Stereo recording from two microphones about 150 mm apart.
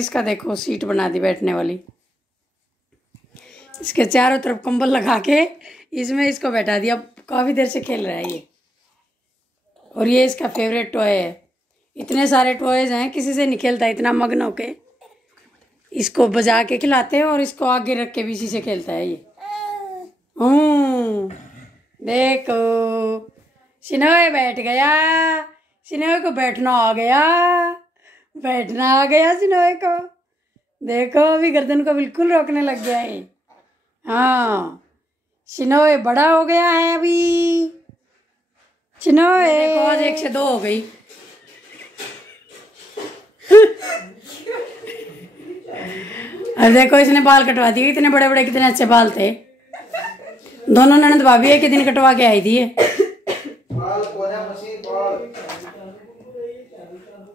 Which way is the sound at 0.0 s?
5° left (ahead or behind).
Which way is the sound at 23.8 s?
15° right (ahead or behind).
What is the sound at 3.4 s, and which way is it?
A woman's voice, 5° left (ahead or behind).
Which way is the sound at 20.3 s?
10° left (ahead or behind).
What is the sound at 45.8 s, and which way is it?
A woman's voice, 15° left (ahead or behind).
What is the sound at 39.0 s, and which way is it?
Speech, 10° right (ahead or behind).